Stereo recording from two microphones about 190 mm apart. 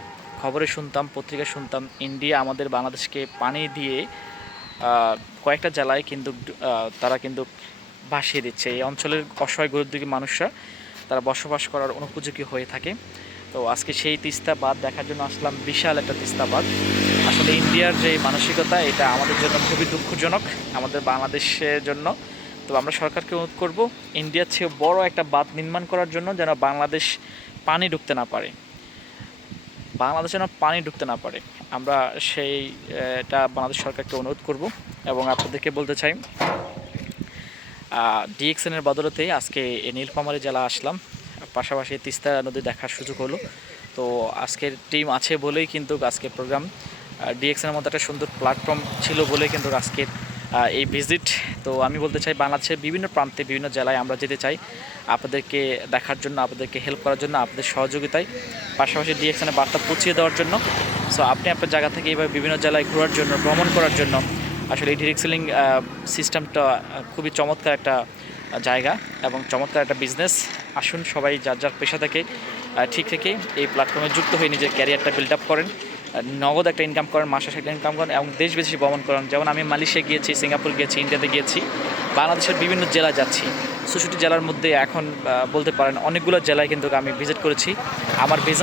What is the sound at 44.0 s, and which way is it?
Speech, 25° left (ahead or behind).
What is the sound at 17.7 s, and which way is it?
Speech, 5° left (ahead or behind).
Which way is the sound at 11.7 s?
15° left (ahead or behind).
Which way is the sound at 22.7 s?
Centre (ahead or behind).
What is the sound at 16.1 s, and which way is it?
Speech, 40° left (ahead or behind).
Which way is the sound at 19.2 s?
20° left (ahead or behind).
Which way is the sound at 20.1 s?
Centre (ahead or behind).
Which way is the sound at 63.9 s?
40° left (ahead or behind).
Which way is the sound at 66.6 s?
5° left (ahead or behind).